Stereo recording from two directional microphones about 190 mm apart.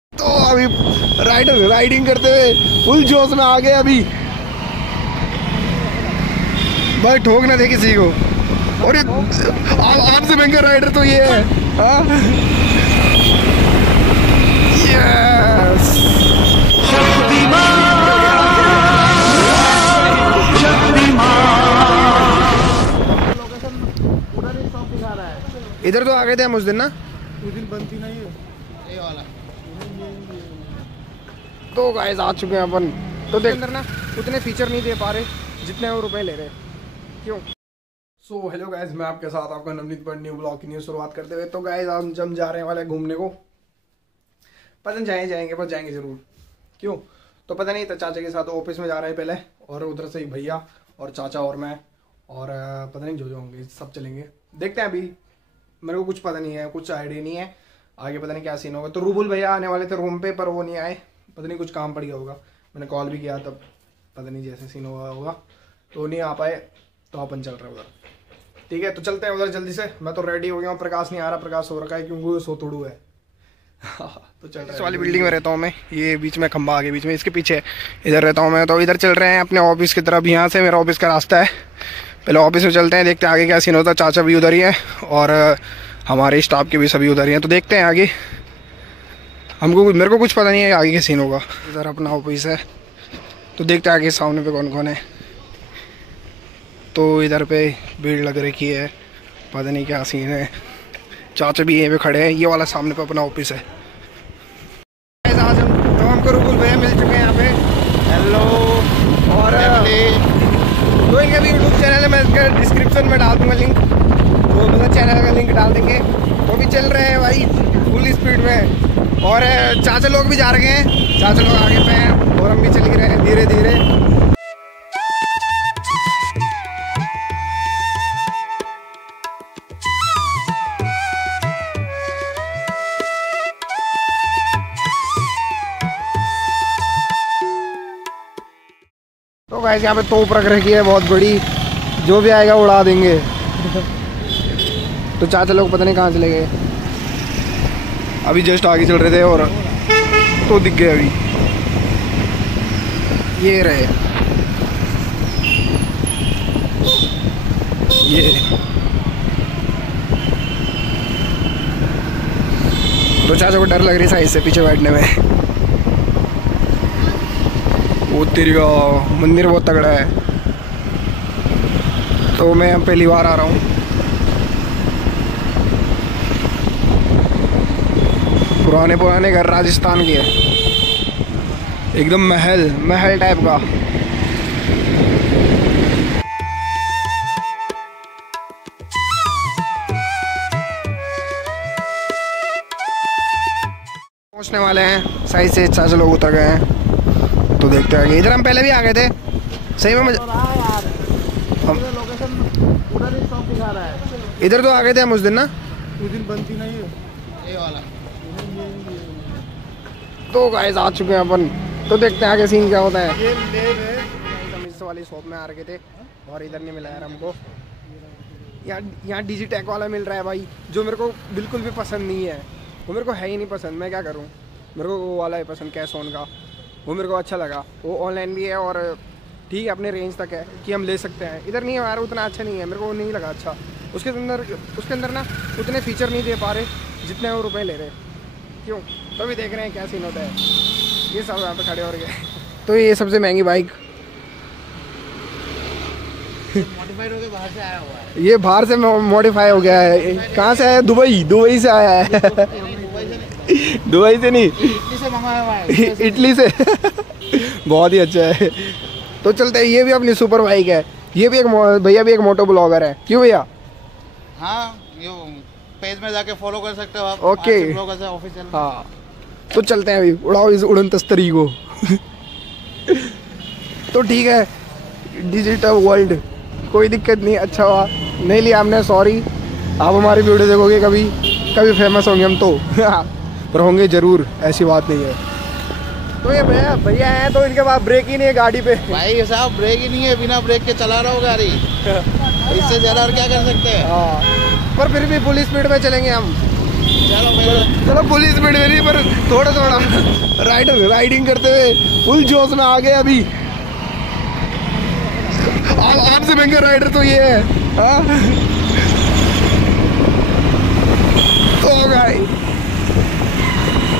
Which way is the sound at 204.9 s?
20° right (ahead or behind).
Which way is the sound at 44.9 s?
5° right (ahead or behind).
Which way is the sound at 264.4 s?
5° right (ahead or behind).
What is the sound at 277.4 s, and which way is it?
A man's voice, centre (ahead or behind).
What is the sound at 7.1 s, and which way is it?
Speech, 50° right (ahead or behind).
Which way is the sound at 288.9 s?
15° right (ahead or behind).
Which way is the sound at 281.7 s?
Centre (ahead or behind).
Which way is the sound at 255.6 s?
10° right (ahead or behind).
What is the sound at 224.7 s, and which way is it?
Speech, 5° right (ahead or behind).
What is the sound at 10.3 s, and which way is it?
A man's voice, 55° right (ahead or behind).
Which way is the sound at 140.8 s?
15° right (ahead or behind).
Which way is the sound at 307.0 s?
40° right (ahead or behind).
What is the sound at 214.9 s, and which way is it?
A man's voice, 10° right (ahead or behind).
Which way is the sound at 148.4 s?
45° right (ahead or behind).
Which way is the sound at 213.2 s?
65° right (ahead or behind).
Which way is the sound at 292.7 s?
20° right (ahead or behind).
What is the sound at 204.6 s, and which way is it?
Speech, 45° right (ahead or behind).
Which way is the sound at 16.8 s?
Centre (ahead or behind).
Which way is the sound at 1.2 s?
45° right (ahead or behind).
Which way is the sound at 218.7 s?
10° right (ahead or behind).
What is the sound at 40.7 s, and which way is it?
Speech, 5° right (ahead or behind).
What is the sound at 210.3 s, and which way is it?
A man's voice, 10° right (ahead or behind).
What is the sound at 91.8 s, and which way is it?
Speech, 25° right (ahead or behind).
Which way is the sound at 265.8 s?
Centre (ahead or behind).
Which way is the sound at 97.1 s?
10° right (ahead or behind).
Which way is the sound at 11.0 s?
40° right (ahead or behind).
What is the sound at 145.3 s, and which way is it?
Speech, 20° right (ahead or behind).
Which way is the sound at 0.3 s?
35° right (ahead or behind).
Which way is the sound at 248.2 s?
10° right (ahead or behind).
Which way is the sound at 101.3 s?
25° right (ahead or behind).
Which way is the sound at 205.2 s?
35° right (ahead or behind).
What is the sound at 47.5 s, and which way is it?
A man's voice, 5° right (ahead or behind).